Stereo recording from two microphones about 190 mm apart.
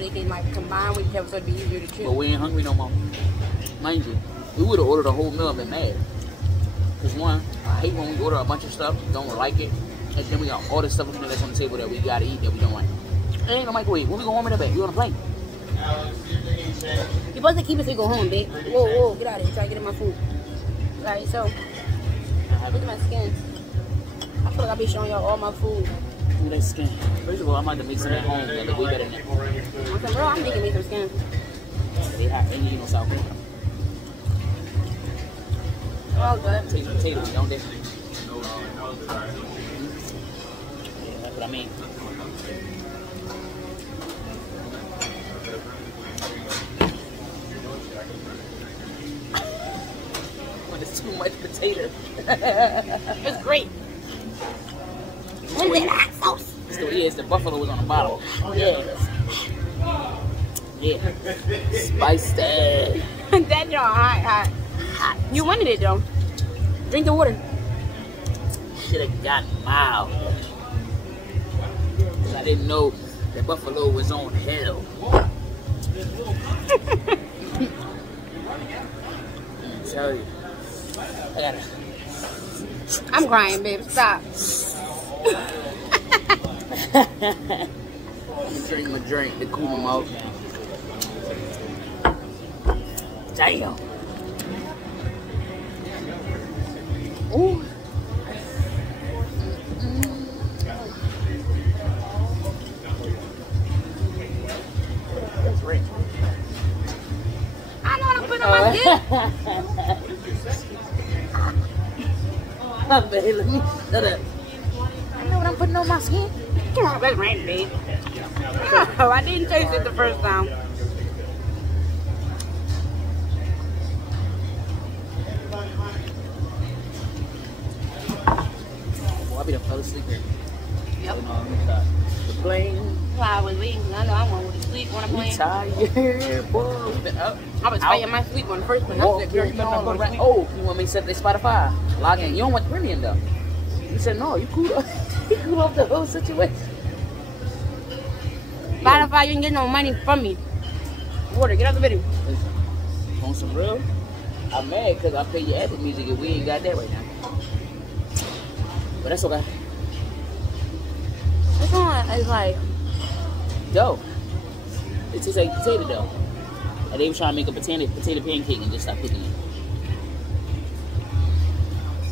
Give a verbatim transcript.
Anything like combined with each other so it'd be easier to chew. But we ain't hungry no more. Mind you, we would have ordered a whole meal and been mad. Because one, I hate when we order a bunch of stuff, don't like it, and then we got all this stuff that's on the table that we gotta eat that we don't like. It ain't no microwave. When we go home in the bed, we on a plane. You're supposed to keep it so you go home, babe. Whoa, whoa, get out of here. Try to get in my food. Alright, so, look at my skin. I feel like I'll be showing y'all all my food. Look at that skin. First of all, I'm about to make some at home that look way better than that. I said, bro, I'm making me some skin. They have any, you know, South Korea. All good. Take some potatoes, don't they? Yeah, that's what I mean. When it's too much potato. It's great. What is it? Hot sauce? So, yeah, it's the buffalo was on the bottom. Yeah. Yeah. Spicy. That joint hot, hot. Hot. You wanted it though. Drink the water. Should have got mild. Cause I didn't know that buffalo was on hell. I'm tell you. I gotta. I'm crying, babe. Stop. I'm drink my drink to cool my mouth. Damn. Ooh. That's rich. I know what I'm putting on my skin. Babe, let me shut up. I know what I'm putting on my skin. Come on, that's right, babe. Oh, I didn't taste it the first time. I be done fell asleep here. Yep. The plane. Well, I was waiting. I know I want to sleep when I'm playing. Tired, boy. Been up. I was fighting my sleep on the first one. Oh, you want me to set the Spotify? Log in. You don't want premium though. You said no. You cool off. You cool off the whole situation. Spotify, you didn't get no money from me. Water, get out the video. On some real? I'm mad because I pay your Apple Music and we ain't got that right now. But that's okay. This one is like dough. It tastes like potato dough. And they were trying to make a potato potato pancake and just stop cooking it.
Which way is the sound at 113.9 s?
15° left (ahead or behind).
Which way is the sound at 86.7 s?
25° left (ahead or behind).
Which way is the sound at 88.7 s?
20° left (ahead or behind).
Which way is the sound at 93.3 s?
20° left (ahead or behind).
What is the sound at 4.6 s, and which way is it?
Speech, 25° left (ahead or behind).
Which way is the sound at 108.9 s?
20° left (ahead or behind).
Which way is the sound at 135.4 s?
15° left (ahead or behind).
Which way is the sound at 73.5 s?
15° left (ahead or behind).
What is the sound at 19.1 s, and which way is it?
Speech, 15° right (ahead or behind).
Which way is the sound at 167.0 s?
30° left (ahead or behind).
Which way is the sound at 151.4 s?
5° left (ahead or behind).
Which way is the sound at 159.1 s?
25° left (ahead or behind).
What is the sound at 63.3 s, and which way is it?
Speech, 5° right (ahead or behind).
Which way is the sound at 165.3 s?
25° left (ahead or behind).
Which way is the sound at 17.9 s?
35° right (ahead or behind).